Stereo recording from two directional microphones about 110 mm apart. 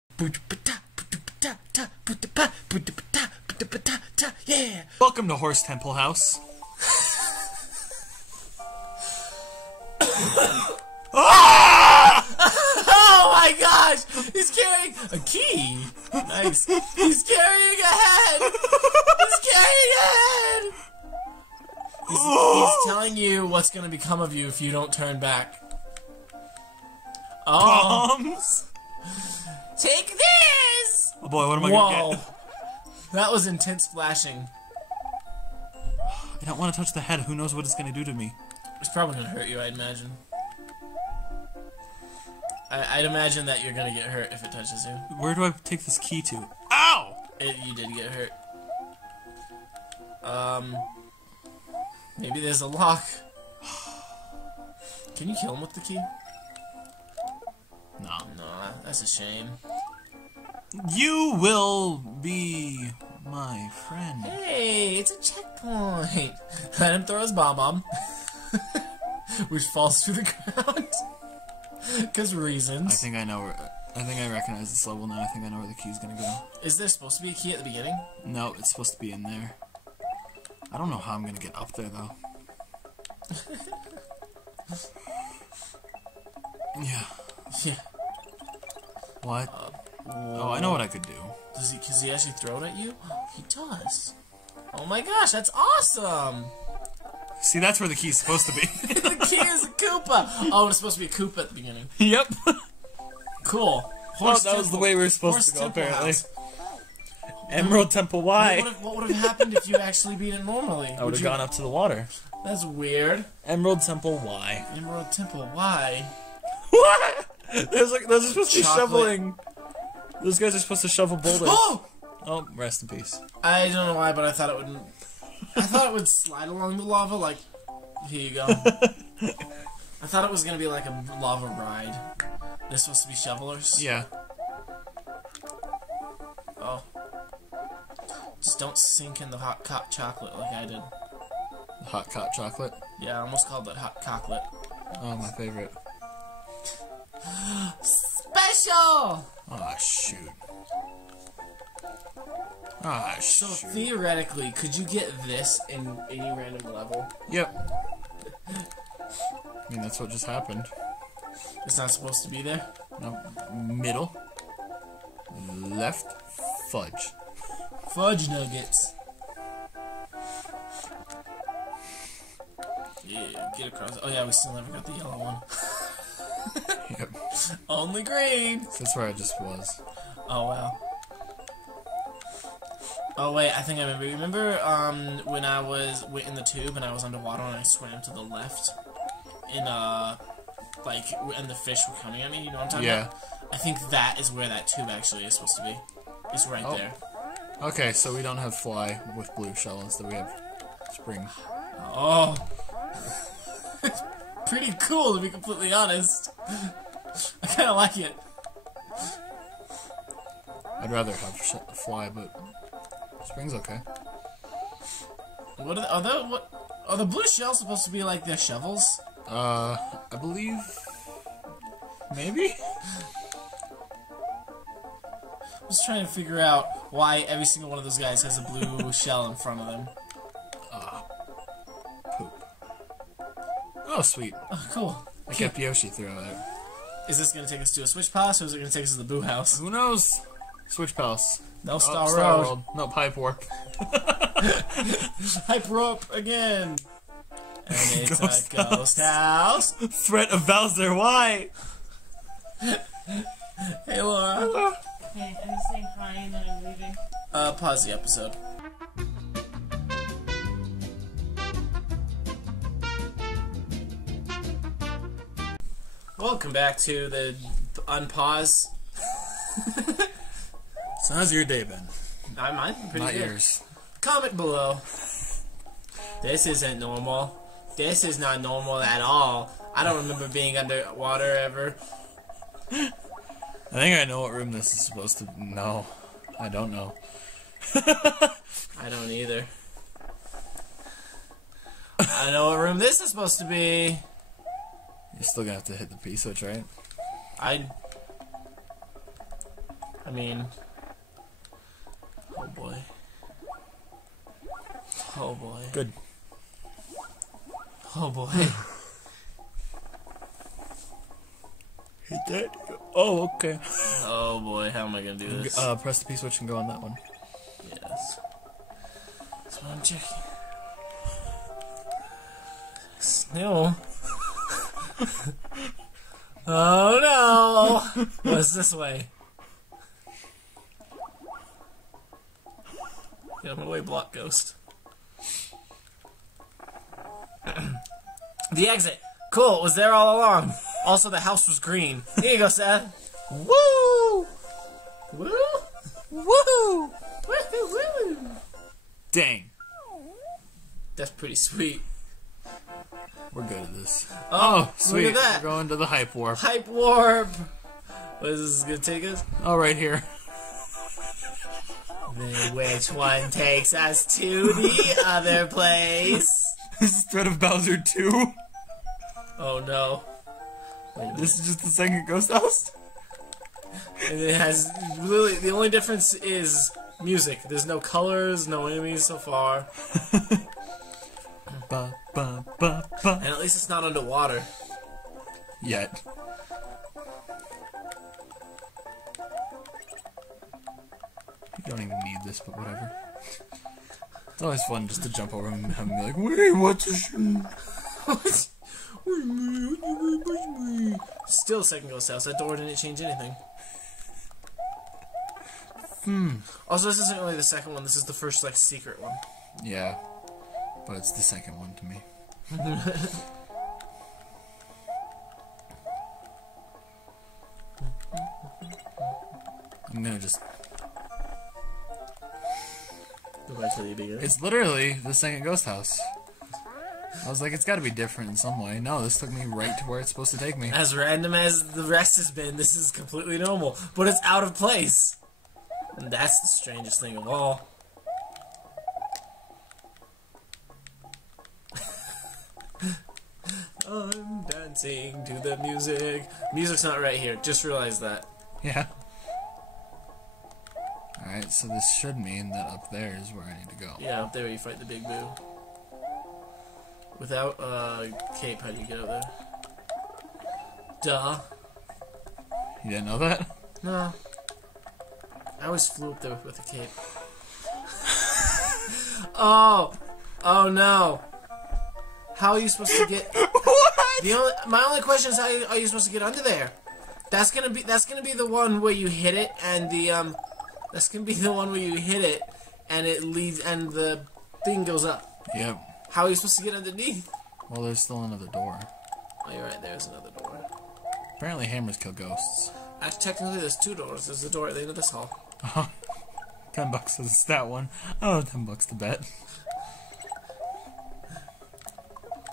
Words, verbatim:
Yeah! Welcome to Horse Temple House. Oh my gosh! He's carrying a key! Nice. He's carrying a head! He's carrying a head! He's, he's telling you what's gonna become of you if you don't turn back. Oh. Bombs? Take this! Oh boy, what am I Whoa. gonna get? That was intense splashing. I don't want to touch the head. Who knows what it's gonna do to me? It's probably gonna hurt you, I'd imagine. I, I'd imagine that you're gonna get hurt if it touches you. Where do I take this key to? Ow! It, you did get hurt. Um... Maybe there's a lock. Can you kill him with the key? No. No, that's a shame. You will be my friend. Hey, it's a checkpoint. Let him throw his bomb-bomb. Which falls to the ground. Because reasons. I think I know where... I think I recognize this level now. I think I know where the key's gonna go. Is there supposed to be a key at the beginning? No, it's supposed to be in there. I don't know how I'm gonna get up there, though. Yeah. Yeah. What? Uh, oh, I know what I could do. Does he, does he actually throw it at you? He does. Oh my gosh, that's awesome! See, that's where the key's supposed to be. The key is a Koopa! Oh, it's supposed to be a Koopa at the beginning. Yep. Cool. Horse oh, that was the way we were supposed Horse to go, apparently. House. Emerald Temple Y. What would have happened if you actually beat it normally? I would have gone up to the water. That's weird. Emerald Temple Y. Emerald Temple Y. What? There's like those are supposed to be shoveling. Those guys are supposed to shovel boulders. Oh! Oh, rest in peace. I don't know why, but I thought it would. I thought it would slide along the lava. Like, here you go. I thought it was gonna be like a lava ride. They're supposed to be shovelers. Yeah. Oh. Just don't sink in the hot hot chocolate like I did. Hot hot chocolate? Yeah, I almost called that hot chocolate. Oh, my favorite. Special! Oh, shoot. Ah, oh, so shoot. Theoretically, could you get this in any random level? Yep. I mean, that's what just happened. It's not supposed to be there? No. Middle. Left. Fudge. Fudge nuggets. Yeah, get across. Oh yeah, we still never got the yellow one. Yep. Only green. That's where I just was. Oh wow. Oh wait, I think I remember. Remember um when I was in the tube and I was underwater and I swam to the left in uh like and the fish were coming at me. You know what I'm talking yeah. about? I think that is where that tube actually is supposed to be. It's right oh. there. Okay, so we don't have fly with blue shell instead we have spring. Oh. It's pretty cool, to be completely honest. I kind of like it. I'd rather have fly, but spring's okay. What are the, are the what are the blue shells supposed to be like their shovels? Uh, I believe maybe. I'm just trying to figure out why every single one of those guys has a blue shell in front of them. Ah, uh, poop. Oh, sweet. Oh, cool. I kept Yoshi through it. Is this going to take us to a Switch Palace, or is it going to take us to the Boo House? Who knows? Switch Palace. No, Star, oh, Star Road. World. No, Pipe Warp. Pipe Warp again. And it's ghost a ghost house. house. Threat of Bowser, why? Hey, Laura. Hey, I'm just saying hi and then I'm leaving. Uh, pause the episode. Welcome back to the unpause. So how's your day been? I'm mine. Pretty Not good. yours. Comment below. This isn't normal. This is not normal at all. I don't remember being underwater ever. I think I know what room this is supposed to... No. I don't know. I don't either. I know what room this is supposed to be. You're still gonna have to hit the P switch, right? I... I mean... Oh boy. Oh boy. Good. Oh boy. Hit that? Oh, okay. Oh boy, how am I gonna do this? Uh, press the P switch and go on that one. Yes. That's what I'm checking. Still. Oh no! What's this way? Get out of my way, block ghost. The exit. Cool, it was there all along. Also, the house was green. Here you go, Seth. Woo! Woo! Woo! Woo! Dang. That's pretty sweet. We're good at this. Oh, oh sweet. Look at that. We're going to the hype warp. Hype warp. What is this going to take us? Oh, right here. Then which one takes us to the other place? This is Threat of Bowser two. Oh no. Wait, this is just the second ghost house? And it has literally the only difference is music. There's no colors, no enemies so far. Ba, ba, ba, ba. And at least it's not underwater. Yet. You don't even need this, but whatever. It's always fun just to jump over him and have him be like, wait, what's this? What? Still second ghost house. That door didn't change anything. Hmm. Also, this isn't really the second one. This is the first, like, secret one. Yeah. But it's the second one to me. I'm gonna just... Go back to the beginning. It's literally the second ghost house. I was like, it's gotta be different in some way. No, this took me right to where it's supposed to take me. As random as the rest has been, this is completely normal. But it's out of place. And that's the strangest thing of all. I'm dancing to the music. Music's not right here. Just realized that. Yeah. Alright, so this should mean that up there is where I need to go. Yeah, up there you fight the big boo. Without uh, cape, how do you get up there? Duh. You didn't know that? No. I always flew up there with a cape. Oh! Oh no! How are you supposed to get... What? The only, my only question is how you, are you supposed to get under there? That's gonna be that's gonna be the one where you hit it and the um that's gonna be the one where you hit it and it leads and the thing goes up. Yep. How are you supposed to get underneath? Well, there's still another door. Oh, you're right. There's another door. Apparently, hammers kill ghosts. Actually, technically, there's two doors. There's a door at the end of this hall. Oh, ten bucks is that one. Oh, ten bucks to bet.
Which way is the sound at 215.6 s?
40° right (ahead or behind).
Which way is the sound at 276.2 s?
30° right (ahead or behind).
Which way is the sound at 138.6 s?
35° right (ahead or behind).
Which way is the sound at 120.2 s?
5° left (ahead or behind).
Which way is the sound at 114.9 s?
40° right (ahead or behind).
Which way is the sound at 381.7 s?
15° left (ahead or behind).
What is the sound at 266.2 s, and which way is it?
A man's voice, 25° right (ahead or behind).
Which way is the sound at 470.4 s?
30° right (ahead or behind).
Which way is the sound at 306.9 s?
35° left (ahead or behind).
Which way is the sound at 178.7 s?
Centre (ahead or behind).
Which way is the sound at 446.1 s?
30° right (ahead or behind).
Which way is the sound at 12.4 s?
30° right (ahead or behind).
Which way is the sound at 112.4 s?
40° right (ahead or behind).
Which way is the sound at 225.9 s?
40° right (ahead or behind).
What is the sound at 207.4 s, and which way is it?
Speech, 40° right (ahead or behind).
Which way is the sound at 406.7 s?
25° right (ahead or behind).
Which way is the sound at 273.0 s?
10° left (ahead or behind).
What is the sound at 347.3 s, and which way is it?
Music, 25° right (ahead or behind).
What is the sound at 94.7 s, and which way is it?
Speech, 35° right (ahead or behind).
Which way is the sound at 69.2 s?
35° right (ahead or behind).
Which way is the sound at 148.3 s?
45° right (ahead or behind).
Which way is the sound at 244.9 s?
60° right (ahead or behind).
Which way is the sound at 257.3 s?
35° right (ahead or behind).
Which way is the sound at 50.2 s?
35° right (ahead or behind).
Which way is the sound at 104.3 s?
10° left (ahead or behind).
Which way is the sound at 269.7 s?
30° right (ahead or behind).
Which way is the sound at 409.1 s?
15° left (ahead or behind).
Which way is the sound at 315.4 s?
10° left (ahead or behind).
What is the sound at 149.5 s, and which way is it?
Speech, 5° left (ahead or behind).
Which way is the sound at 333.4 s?
20° right (ahead or behind).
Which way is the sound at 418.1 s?
30° left (ahead or behind).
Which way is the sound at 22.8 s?
30° right (ahead or behind).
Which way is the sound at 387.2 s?
35° left (ahead or behind).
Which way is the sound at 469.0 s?
30° right (ahead or behind).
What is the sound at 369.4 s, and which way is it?
Speech, 25° right (ahead or behind).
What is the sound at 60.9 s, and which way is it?
Speech, centre (ahead or behind).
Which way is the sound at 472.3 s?
30° right (ahead or behind).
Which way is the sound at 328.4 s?
25° right (ahead or behind).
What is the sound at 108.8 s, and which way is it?
Speech, 40° right (ahead or behind).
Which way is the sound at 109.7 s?
40° right (ahead or behind).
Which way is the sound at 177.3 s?
40° right (ahead or behind).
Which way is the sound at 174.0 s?
40° right (ahead or behind).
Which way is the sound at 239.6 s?
15° left (ahead or behind).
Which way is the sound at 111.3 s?
Centre (ahead or behind).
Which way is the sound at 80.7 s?
Centre (ahead or behind).